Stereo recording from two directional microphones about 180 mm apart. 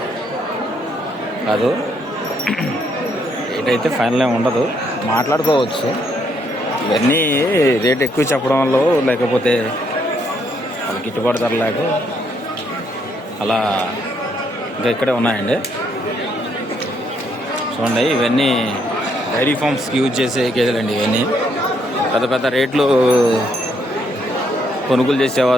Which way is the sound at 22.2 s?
Centre (ahead or behind).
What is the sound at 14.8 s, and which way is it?
Speech, 5° left (ahead or behind).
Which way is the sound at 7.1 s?
10° left (ahead or behind).